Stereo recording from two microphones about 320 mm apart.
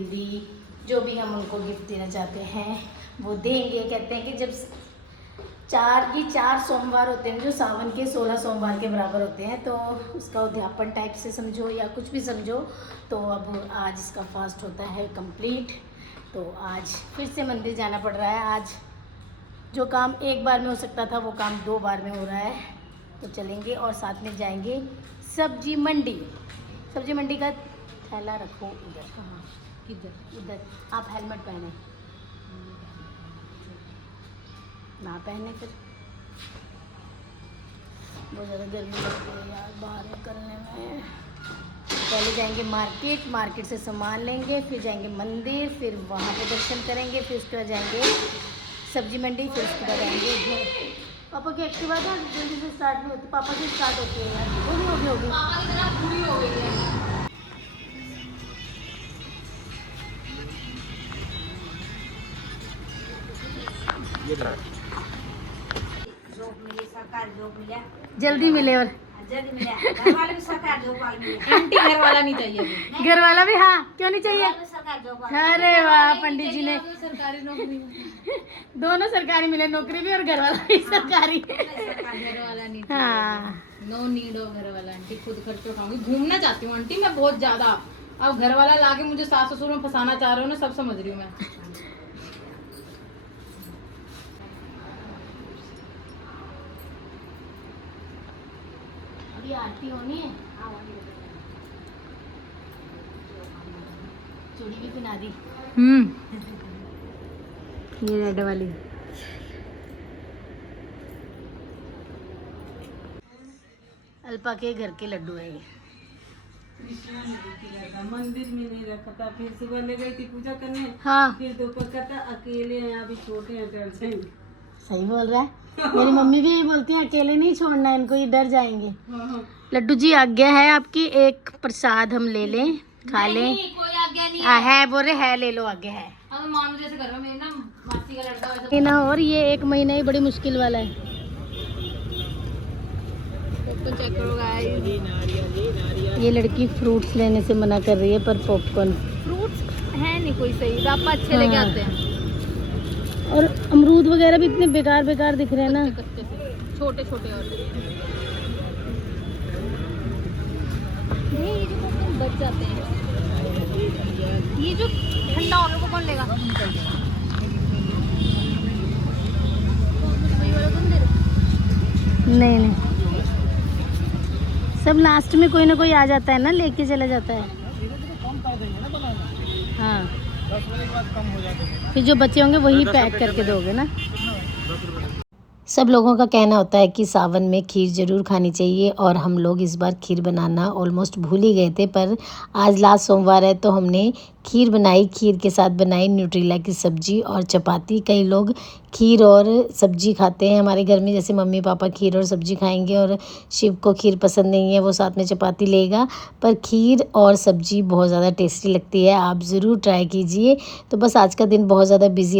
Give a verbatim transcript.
दी, जो भी हम उनको गिफ्ट देना चाहते हैं वो देंगे। कहते हैं कि जब चार ये चार सोमवार होते हैं जो सावन के सोलह सोमवार के बराबर होते हैं, तो उसका उद्यापन टाइप से समझो या कुछ भी समझो। तो अब आज इसका फास्ट होता है कंप्लीट, तो आज फिर से मंदिर जाना पड़ रहा है। आज जो काम एक बार में हो सकता था वो काम दो बार में हो रहा है, तो चलेंगे और साथ में जाएंगे सब्जी मंडी। सब्जी मंडी का थैला रखो इधर, हाँ किधर इधर, आप हेलमेट पहने ना पहने, फिर बहुत ज़्यादा गर्मी लगती है यार बाहर निकलने में। पहले जाएंगे मार्केट, मार्केट से सामान लेंगे, फिर जाएंगे मंदिर, फिर वहाँ पे दर्शन करेंगे, फिर उसके बाद जाएंगे सब्जी मंडी, फिर उसके बाद जाएंगे घर। पापा की एक्टिवा था जल्दी से स्टार्ट नहीं होती, पापा की स्टार्ट होती है यार, वो नहीं होगी होगी पापा की तरह पूरी हो गई है। जल्दी मिले और जल्दी मिले, घर वाला भी सरकार जॉब वाला मिले, आंटी घर वाला नहीं चाहिए, घर वाला भी हाँ क्यों नहीं चाहिए, सरकार जॉब वाला। अरे वाह पंडित जी ने सरकारी नौकरी दोनों सरकारी मिले, नौकरी भी और घर वाला भी सरकारी। घर वाला नहीं हाँ, नो नीड हो घर वाला, आंटी खुद खर्चो खाऊंगी, घूमना चाहती हूँ आंटी मैं बहुत ज्यादा। अब घर वाला लाके मुझे सास ससुर में फंसाना चाह रहे हो ना, सब समझ रही हूँ मैं। अभी आरती होनी है, चूड़ी भी पहना दी। हम्म ये रेड वाली अल्पा के घर के लड्डू है ये। मंदिर में नहीं रखा था, फिर सुबह ले गई थी पूजा करने, हाँ फिर दोपहर का था, अकेले हैं अभी छोटे हैं डर जाएंगे। सही बोल रहा है, मेरी मम्मी भी यही बोलती है अकेले नहीं छोड़ना इनको, ये डर जाएंगे। लड्डू जी आज्ञा है आपकी, एक प्रसाद हम ले लें खा लें। कोई आज्ञा नहीं है, है बोल रहे है ले लो आज्ञा है। अब मानो जैसे घर में ना मासी का लड़का वैसा ना, और ये एक महीना ही बड़ी मुश्किल वाला है। तो चेक करो गाइस, ये लड़की फ्रूट्स लेने से मना कर रही है, पर पॉपकॉर्न फ्रूट्स है नहीं कोई सही, पापा अच्छे लेके आते हैं। और अमरूद वगैरह भी इतने बेकार बेकार दिख रहे हैं ना, छोटे छोटे। और ये जो बच जाते हैं, ये जो ठंडा हो गया वो कौन लेगा? नहीं नहीं, सब लास्ट में कोई ना कोई आ जाता है ना, लेके चला जाता है। हाँ फिर जो बच्चे होंगे वही पैक करके दोगे ना। सब लोगों का कहना होता है कि सावन में खीर ज़रूर खानी चाहिए, और हम लोग इस बार खीर बनाना ऑलमोस्ट भूल ही गए थे, पर आज लास्ट सोमवार है तो हमने खीर बनाई। खीर के साथ बनाई न्यूट्रीला की सब्ज़ी और चपाती। कई लोग खीर और सब्ज़ी खाते हैं हमारे घर में, जैसे मम्मी पापा खीर और सब्ज़ी खाएंगे और शिव को खीर पसंद नहीं है, वो साथ में चपाती लेगा। पर खीर और सब्ज़ी बहुत ज़्यादा टेस्टी लगती है, आप ज़रूर ट्राई कीजिए। तो बस आज का दिन बहुत ज़्यादा बिजी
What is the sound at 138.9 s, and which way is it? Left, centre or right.
Speech, centre.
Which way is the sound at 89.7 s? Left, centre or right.
Left.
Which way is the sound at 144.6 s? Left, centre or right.
Right.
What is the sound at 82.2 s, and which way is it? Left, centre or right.
A woman's voice, left.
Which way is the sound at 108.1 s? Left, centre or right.
Centre.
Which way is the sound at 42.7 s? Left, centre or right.
Centre.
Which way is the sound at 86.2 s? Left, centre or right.
Left.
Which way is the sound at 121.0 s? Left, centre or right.
Centre.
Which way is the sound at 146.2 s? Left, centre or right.
Centre.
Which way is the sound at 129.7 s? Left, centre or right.
Centre.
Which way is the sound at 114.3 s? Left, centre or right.
Centre.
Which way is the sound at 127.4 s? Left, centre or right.
Centre.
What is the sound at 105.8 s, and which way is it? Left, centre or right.
A woman's voice, centre.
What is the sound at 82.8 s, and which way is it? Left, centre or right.
A woman's voice, centre.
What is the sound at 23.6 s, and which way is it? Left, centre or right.
A woman's voice, centre.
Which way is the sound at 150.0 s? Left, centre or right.
Centre.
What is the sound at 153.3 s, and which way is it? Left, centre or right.
Speech, centre.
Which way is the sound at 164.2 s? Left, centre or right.
Right.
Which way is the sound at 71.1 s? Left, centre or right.
Centre.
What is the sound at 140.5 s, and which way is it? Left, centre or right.
A woman's voice, centre.